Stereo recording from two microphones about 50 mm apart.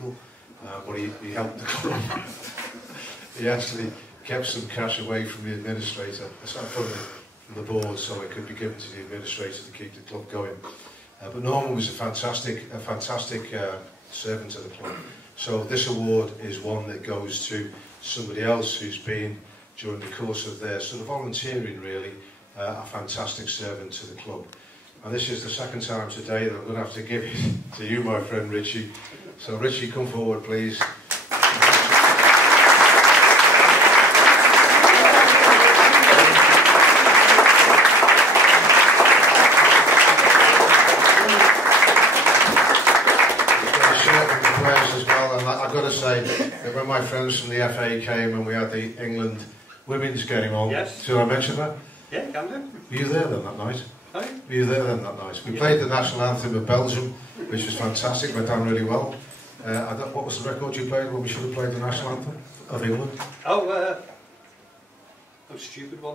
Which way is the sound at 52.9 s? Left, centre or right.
Left.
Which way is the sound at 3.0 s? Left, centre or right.
Left.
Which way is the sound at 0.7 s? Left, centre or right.
Left.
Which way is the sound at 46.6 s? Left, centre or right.
Left.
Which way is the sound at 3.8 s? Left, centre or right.
Left.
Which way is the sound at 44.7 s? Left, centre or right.
Left.